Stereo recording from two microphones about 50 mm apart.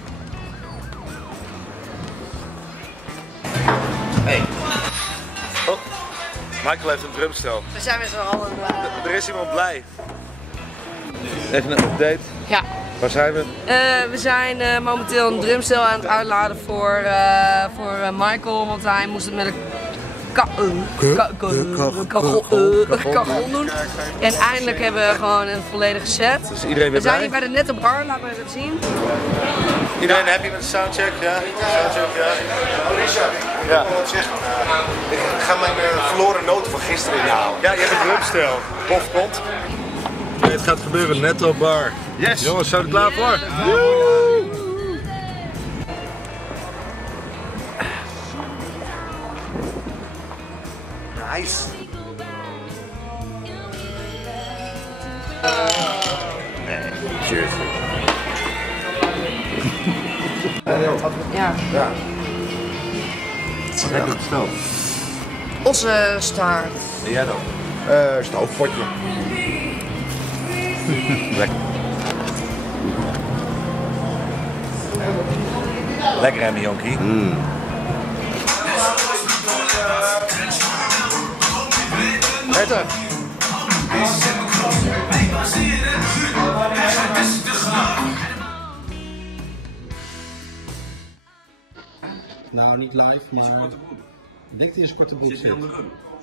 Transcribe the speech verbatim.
Hey. Oh, Michael heeft een drumstel. We zijn met z'n allen blij. Er is iemand blij. Even een update. Ja. Waar zijn we? Uh, we zijn uh, momenteel een drumstel aan het uitladen voor, uh, voor uh, Michael, want hij moest het met een kachel doen. En eindelijk hebben we gewoon een volledige set. Dus iedereen weer we zijn hier bij de Nette Bar, laat maar eens even zien. Iedereen happy met de soundcheck? Ja? Soundcheck, ja. Ja. Ik ga mijn uh, verloren noten van gisteren inhalen. Ja, je hebt een drumstel. Bof komt. Nee, het gaat gebeuren, Nette Bar. Yes! Jongens, zijn we er klaar voor? Woe! Nice! Nee, cheers. Ja. Ja. Wat heb je besteld? Ossenstaart. En jij dan? Uh, stoofpotje. Lekker. Lekker hè, mijn jonkie? Mm. Letter. Nou, niet live, maar... Ik denk dat hij een korte boek zit.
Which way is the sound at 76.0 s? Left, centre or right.
Centre.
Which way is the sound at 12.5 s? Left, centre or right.
Centre.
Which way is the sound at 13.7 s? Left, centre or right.
Centre.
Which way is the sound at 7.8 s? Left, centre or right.
Centre.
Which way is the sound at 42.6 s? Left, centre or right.
Left.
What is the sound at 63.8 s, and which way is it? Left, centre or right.
Speech, centre.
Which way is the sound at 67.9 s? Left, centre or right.
Centre.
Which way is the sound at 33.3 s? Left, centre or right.
Left.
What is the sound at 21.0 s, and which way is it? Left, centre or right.
Speech, left.